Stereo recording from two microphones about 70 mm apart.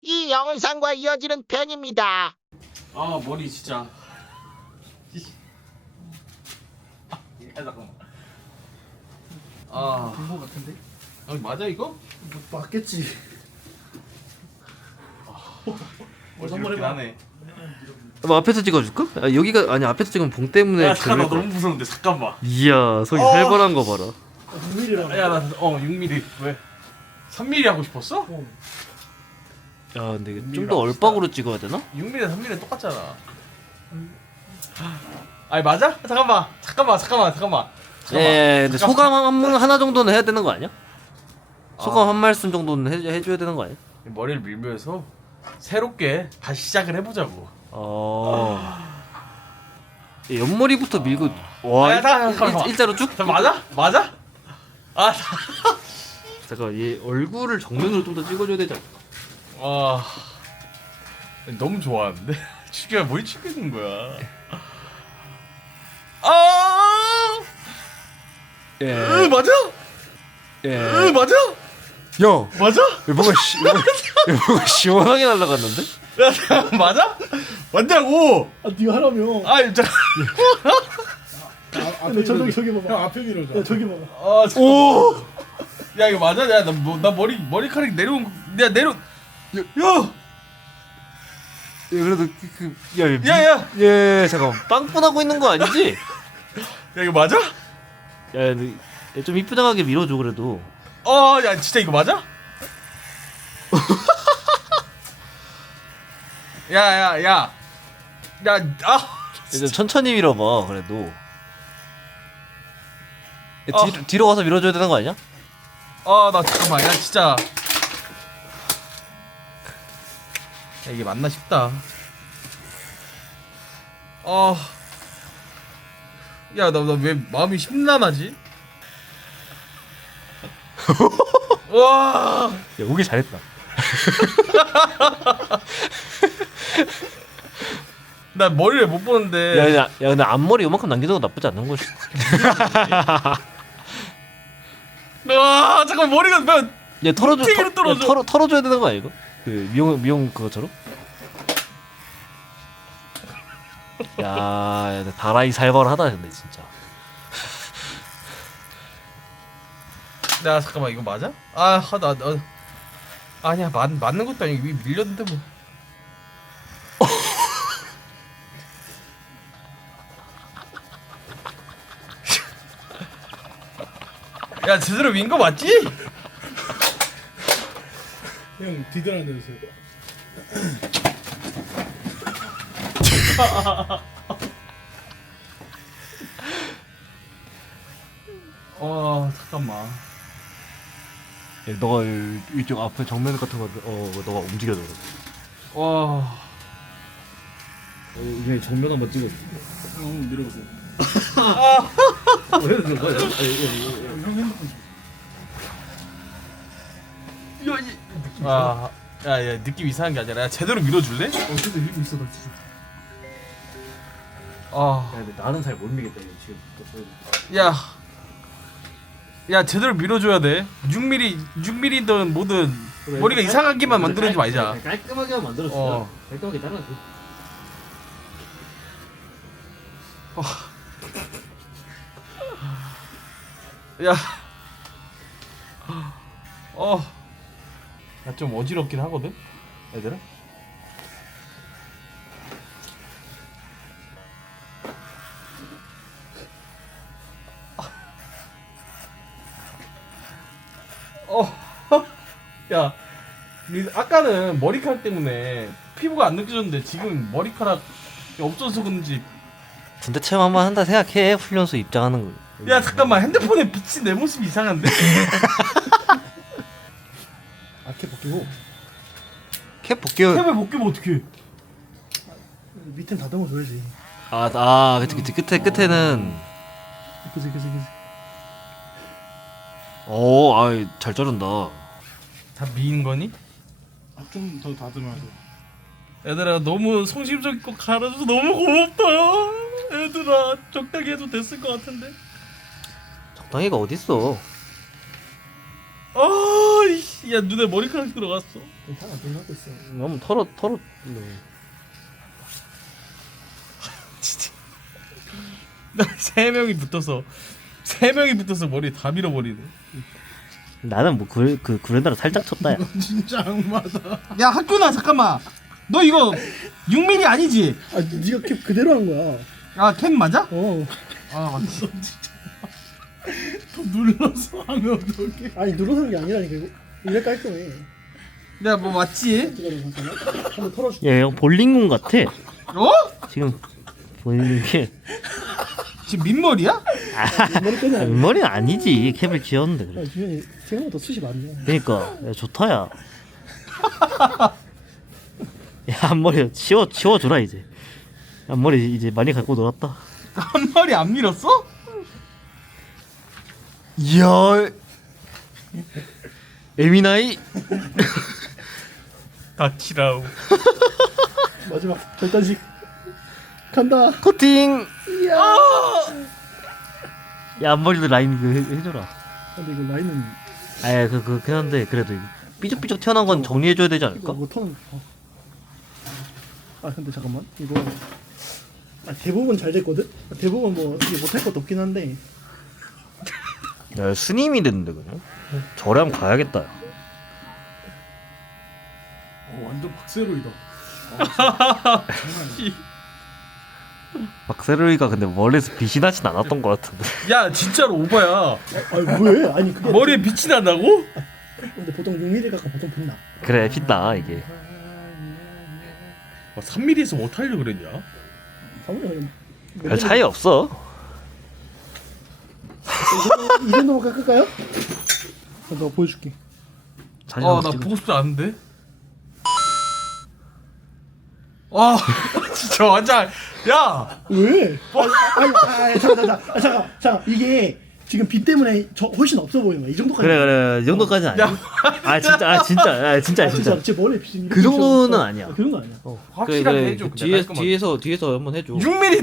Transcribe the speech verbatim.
이 영상과 이어지는 편입니다. 아 머리 진짜. 아 잠깐만. 아 된 거 같은데? 아 맞아 이거? 뭐, 맞겠지. 아, 어, 한번 해봐. 하네. 뭐 앞에서 찍어줄까? 아, 여기가 아니 앞에서 찍으면 봉 때문에. 야 잠깐 나 너무 무서운데 잠깐만. 이야 속이 어. 살벌한 거 봐라. 육 밀리미터라. 야 나 어 육 밀리미터 왜? 삼 밀리미터 하고 싶었어? 어. 야 근데 좀 더 얼박으로 찍어야 되나? 육 밀리미터 삼 밀리미터 똑같잖아. 아니 맞아? 잠깐만 잠깐만 잠깐만 잠깐만. 예 근데 잠깐만. 소감 한, 하나 정도는 해야 되는 거 아니야? 소감 아. 한 말씀 정도는 해, 해줘야 되는 거 아니야? 머리를 밀면서 새롭게 다시 시작을 해보자고. 어. 옆머리부터 밀고 와. 아, 잠깐만, 잠깐만. 일, 일자로 쭉? 맞아? 맞아? 아 잠깐 얘 얼굴을 정면으로 좀 더 찍어줘야 되잖아. 아 너무 좋아하는데? 죽여 뭘 죽이는 거야? 아 예. 으, 맞아? 예. 으, 맞아? 야 맞아? 뭔가 시 뭔가 시원하게 날아갔는데? 야 맞아? 맞냐고? 아 네가 하라며. 아 잠깐. 아, 앞에 저기 저기 봐봐. 형 앞에 밀어줘. 야 저기 봐봐. 아 잠깐만. 오. 야 이거 맞아? 야 나 나 머리 머리카락 내려온 야 내려. 야. 야. 야 그래도 그 야 야야. 예 잠깐 빵꾸나고 있는 거 아니지? 야 이거 맞아? 야 좀 이쁘장하게 밀어줘 그래도. 어 야 진짜 이거 맞아? 야야야 야 아 이제 천천히 밀어봐 그래도. 어. 뒤로, 뒤로 가서 밀어줘야 되는 거 아니야? 아 나 잠깐만 야 진짜 야, 이게 맞나 싶다. 어 야 나 나 왜 마음이 심란하지? 와 야 오기 잘했다. 나 머리를 못 보는데. 야, 야, 야 근데 앞머리 요만큼 남기는 거 나쁘지 않은 거지. 와 잠깐 머리가 몇 야 털어줘 털, 야, 털어 털어줘야 되는 거 아니야 이거? 그 미용 미용 그거처럼? 야 다라이 살벌하다 근데 진짜. 야 잠깐만 이거 맞아? 아 나 나 아니야 맞 맞는 것도 아니고 위 밀렸는데 뭐. 야 제대로 민 거 맞지? 형 뒤돌아 내주세요. 어 잠깐만. 야, 너가 이쪽 앞에 정면 같은 거 어 너가 움직여줘. 와. 이제 정면 한번 찍어줘. 형 밀어보세요. 아. 왜 그런 거야? 형 핸드폰 줘. 야, 이 느낌. 아, 야, 야, 느낌 이상한 게 아니라 야, 제대로 밀어줄래? 어, 근데 밀고 있어, 나 진짜. 아, 야, 근데 나는 잘 못 밀겠다 이거 지금. 야, 야, 제대로 밀어줘야 돼. 육 밀리미터, 육 밀리미터든 뭐든 그래, 머리가 깔, 이상하게만 만들어주지 말자. 깔끔하게만 만들어주자. 어. 깔끔하게 따라줘. 어. 야, 어. 나 좀 어지럽긴 하거든 얘들아. 어, 야, 아까는 머리카락 때문에 피부가 안 느껴졌는데 지금 머리카락 없어서 그런지 군대 체험 한번 한다 생각해. 훈련소 입장하는 거. 야 잠깐만, 핸드폰에 비친 내 모습이 이상한데? 아, 캡 벗기고. 캡 벗겨. 캡을 벗기면 어떡해? 밑엔 다듬어 줘야지. 아, 아, 그치, 그치. 끝에, 끝에는. 그치, 그치, 그치. 오, 아, 잘 자른다. 다 미인 거니? 아, 좀 더 다듬어야 돼. 얘들아, 너무 성심성의껏 갈아줘서 너무 고맙다. 얘들아, 적당히 해도 됐을 것 같은데. 적당히가 어딨어? 아, 이씨, 야 눈에 머리카락 들어갔어. 괜찮아, 눈 감고 있어. 너무 털어, 털어. 네. 진짜. 나 세 명이 붙어서 세 명이 붙어서 머리 다 밀어버리네. 나는 뭐 그 그 구레나루 살짝 쳤다. 야. 진짜 악마다. 야 학교나 잠깐만. 너 이거 육 밀리미터 아니지? 아 네가 캡 그대로 한 거야. 아 캡 맞아? 어. 아 맞지. 진짜. 더 눌러서 하면 어떡해? 아니 눌러서 하는 게 아니라니까 이거. 이래 깔끔해. 내가 뭐 맞지? 한번 털어줄게. 야 형 볼링공 같아. 어? 지금 보이는 게. 지금 민머리야? 아, 민머리는 아니지. 캡을 지었는데 그래. 아, 주현이 생각보다 숱이 많네. 그러니까 야, 좋다 야. 야 앞머리 치워 치워주라 이제. 앞머리 이제 많이 갖고 놀았다. 앞머리 안 밀었어? 이야. 에미나이. 다키라우. 마지막 절단식 간다. 코팅. 이야. 야 앞머리도 라인 그 해, 해줘라. 근데 이거 라인은 아예 그 그렇긴 한데 그래도 삐죽삐죽 튀어나온 건 정리해줘야 되지 않을까? 이거 턴. 어. 아 근데 잠깐만 이거 아, 대부분 잘 됐거든. 대부분 뭐 어떻게 못할 것도 없긴 한데. 야 스님이 됐는데 그냥 절에 한번 가야겠다. 어 완전 박세로이다. 아, 박세로이가 근데 머리에서 빛이 나진 않았던 것 같은데. 야 진짜로 오바야. 아, 아니 왜? 아니 그게 머리에 빛이 난다고? 근데 보통 육 밀리미터가 보통 빛나. 그래 빛나 이게. 아, 삼 밀리미터에서 뭐 하려고 그랬냐? 별 차이 없어. 이 정도만 깎을까요? 너 보여줄게. 아 나 보고 싶지 않은데. 아 진짜 완전 야 왜? 아니 아니 잠깐 잠깐 잠깐 잠깐 이게 지금 빛 때문에 저 훨씬 없어 보이는 거야. 이 정도까지. 그래 그래 이 정도까지는 아니야. 아 진짜 아 진짜 아 진짜 아, 진짜. 제 머리 빛이 그 정도는 아니야. 그 정도 아니야. 어. 확실하게 그래, 그래. 해줘. 뒤에 뒤에서 뒤에서 한번 해줘. 육 밀리미터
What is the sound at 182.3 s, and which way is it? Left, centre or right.
Vehicle, centre.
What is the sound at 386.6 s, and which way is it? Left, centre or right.
Electric shaver, centre.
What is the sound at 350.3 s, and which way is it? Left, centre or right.
Speech, centre.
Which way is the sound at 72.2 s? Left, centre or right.
Centre.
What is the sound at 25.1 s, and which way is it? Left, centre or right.
Speech, centre.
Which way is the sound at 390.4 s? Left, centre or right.
Centre.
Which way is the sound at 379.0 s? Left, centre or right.
Right.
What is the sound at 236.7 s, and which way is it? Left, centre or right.
Speech, centre.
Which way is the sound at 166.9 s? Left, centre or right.
Centre.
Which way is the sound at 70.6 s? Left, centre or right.
Centre.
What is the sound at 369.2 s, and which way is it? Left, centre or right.
Electric shaver, right.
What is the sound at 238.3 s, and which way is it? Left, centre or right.
Speech, centre.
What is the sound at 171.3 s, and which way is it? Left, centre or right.
Rodents, centre.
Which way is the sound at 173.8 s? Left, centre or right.
Centre.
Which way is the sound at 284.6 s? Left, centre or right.
Centre.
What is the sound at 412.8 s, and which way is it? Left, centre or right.
Speech, centre.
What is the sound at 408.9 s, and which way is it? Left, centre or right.
Speech, right.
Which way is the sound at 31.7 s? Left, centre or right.
Centre.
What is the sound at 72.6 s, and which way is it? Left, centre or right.
Speech, centre.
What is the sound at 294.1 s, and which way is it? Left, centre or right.
Speech, centre.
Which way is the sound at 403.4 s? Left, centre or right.
Centre.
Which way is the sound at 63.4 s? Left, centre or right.
Right.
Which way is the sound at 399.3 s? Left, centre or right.
Right.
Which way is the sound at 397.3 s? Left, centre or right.
Centre.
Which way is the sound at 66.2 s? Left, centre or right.
Centre.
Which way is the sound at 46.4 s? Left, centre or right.
Centre.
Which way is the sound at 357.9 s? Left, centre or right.
Centre.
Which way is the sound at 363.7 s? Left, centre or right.
Right.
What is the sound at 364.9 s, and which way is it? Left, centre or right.
Speech, centre.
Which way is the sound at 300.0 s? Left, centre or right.
Centre.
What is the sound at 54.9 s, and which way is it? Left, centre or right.
Chuckle, centre.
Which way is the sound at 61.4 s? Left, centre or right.
Right.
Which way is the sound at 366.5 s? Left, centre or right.
Right.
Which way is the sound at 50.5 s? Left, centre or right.
Centre.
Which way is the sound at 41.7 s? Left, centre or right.
Centre.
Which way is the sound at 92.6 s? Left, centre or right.
Centre.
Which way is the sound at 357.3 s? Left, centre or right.
Right.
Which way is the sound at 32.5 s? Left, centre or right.
Centre.